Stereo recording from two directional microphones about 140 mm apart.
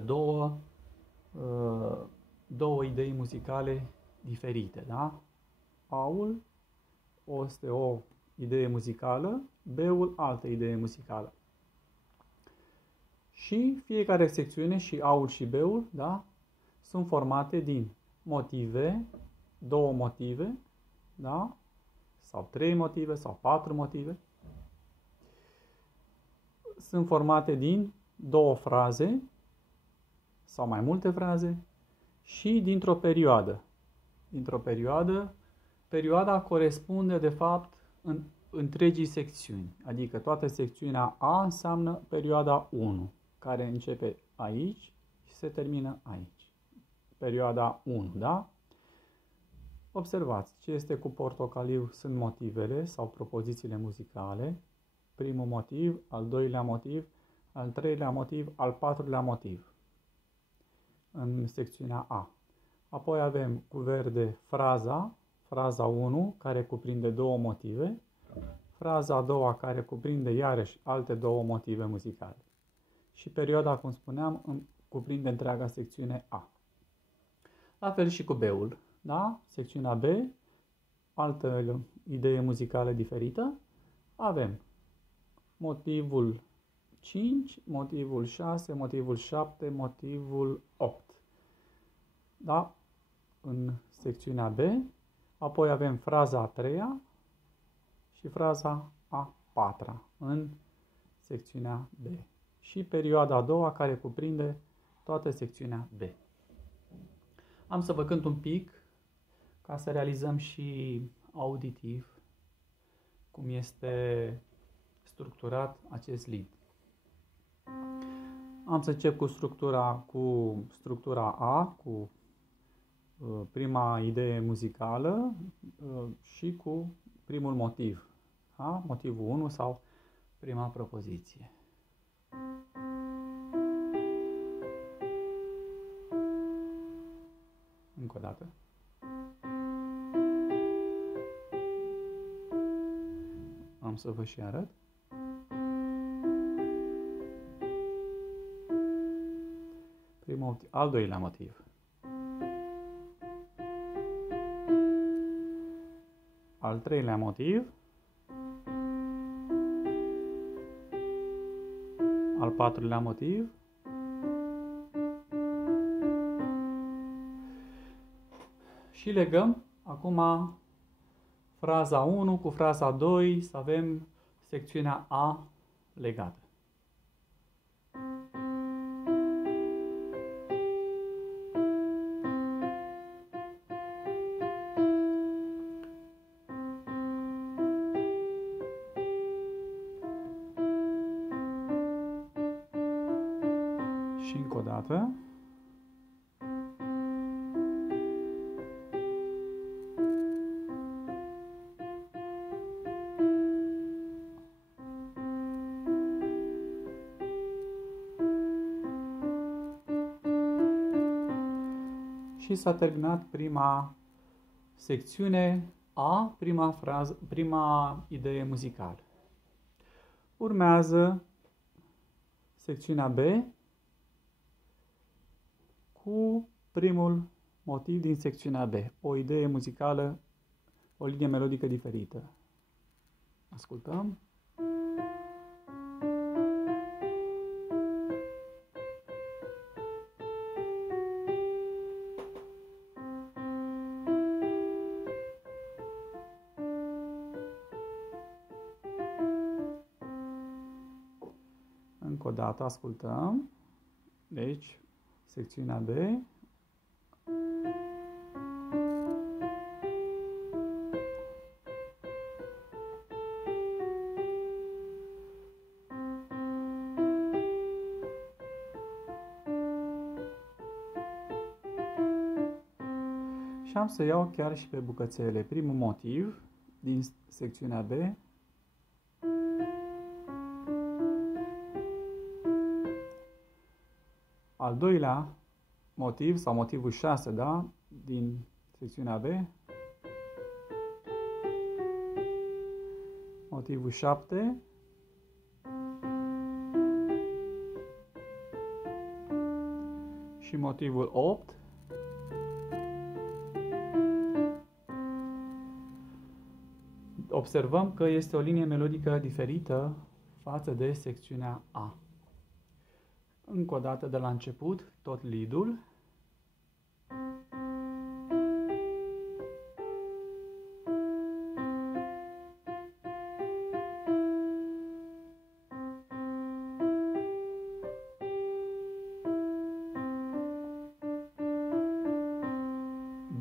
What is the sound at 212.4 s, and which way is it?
Speech, 30° left (ahead or behind).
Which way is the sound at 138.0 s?
5° left (ahead or behind).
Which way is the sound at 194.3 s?
5° left (ahead or behind).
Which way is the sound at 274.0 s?
20° left (ahead or behind).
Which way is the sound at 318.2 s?
15° right (ahead or behind).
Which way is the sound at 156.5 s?
25° left (ahead or behind).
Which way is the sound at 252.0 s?
15° left (ahead or behind).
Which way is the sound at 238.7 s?
10° right (ahead or behind).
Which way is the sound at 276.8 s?
30° left (ahead or behind).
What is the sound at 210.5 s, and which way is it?
Music, 10° right (ahead or behind).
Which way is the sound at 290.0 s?
10° right (ahead or behind).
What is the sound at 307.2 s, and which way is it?
Speech, 15° left (ahead or behind).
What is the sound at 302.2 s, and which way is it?
Music, 5° right (ahead or behind).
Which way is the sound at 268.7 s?
15° right (ahead or behind).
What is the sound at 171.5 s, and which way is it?
Speech, 15° left (ahead or behind).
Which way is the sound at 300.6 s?
5° left (ahead or behind).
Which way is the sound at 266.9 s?
10° right (ahead or behind).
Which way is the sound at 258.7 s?
15° right (ahead or behind).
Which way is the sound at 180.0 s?
10° right (ahead or behind).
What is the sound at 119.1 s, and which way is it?
Speech, 30° left (ahead or behind).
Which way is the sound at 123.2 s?
20° left (ahead or behind).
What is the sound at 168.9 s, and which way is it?
Speech, 10° left (ahead or behind).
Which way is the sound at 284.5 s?
20° left (ahead or behind).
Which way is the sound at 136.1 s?
15° right (ahead or behind).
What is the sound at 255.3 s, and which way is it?
Speech, 25° left (ahead or behind).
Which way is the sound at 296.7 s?
5° right (ahead or behind).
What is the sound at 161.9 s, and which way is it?
Music, 5° right (ahead or behind).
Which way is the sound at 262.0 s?
10° right (ahead or behind).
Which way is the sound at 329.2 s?
15° right (ahead or behind).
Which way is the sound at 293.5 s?
20° left (ahead or behind).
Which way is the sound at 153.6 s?
10° right (ahead or behind).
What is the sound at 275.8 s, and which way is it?
Speech, 10° left (ahead or behind).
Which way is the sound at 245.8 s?
15° right (ahead or behind).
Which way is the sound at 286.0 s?
20° left (ahead or behind).